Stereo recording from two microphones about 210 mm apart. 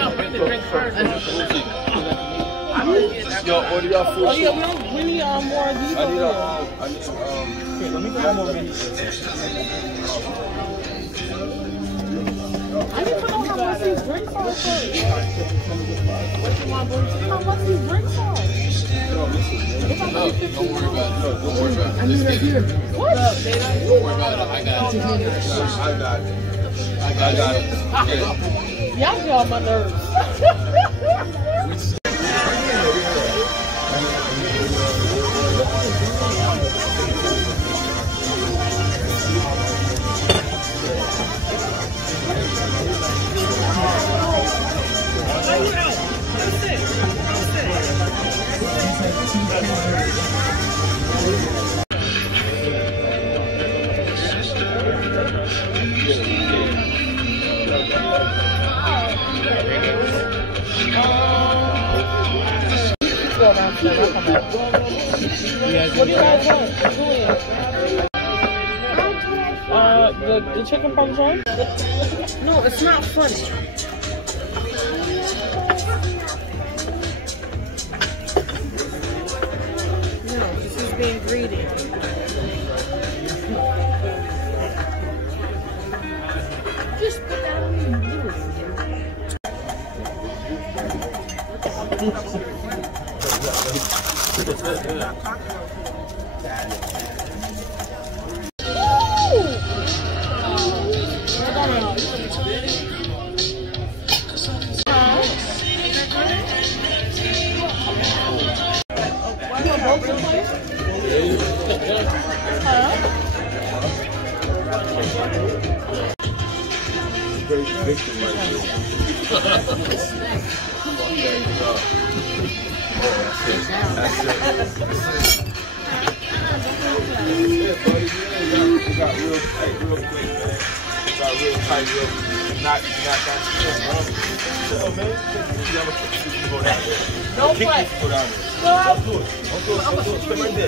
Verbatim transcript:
Bring the drinks first. Yo, order your food. Oh yeah, we don't. We need um, more of these. I need um. I need um. Okay, let me grab more minis. I need to know how much these drinks are first. What you want, boy? How much these drinks are? No, don't worry about it. No, don't worry about it. I need it here. What? Don't worry about it. I got it. I got it. I got it. Y'all get on my nerves. What do you guys want? Uh, the, the chicken parmesan? No, it's not funny. No, this is being greedy. Just put that on your noodles. No play. Don't do it. Don't do it. Don't do it. Stay right there.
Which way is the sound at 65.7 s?
50° left (ahead or behind).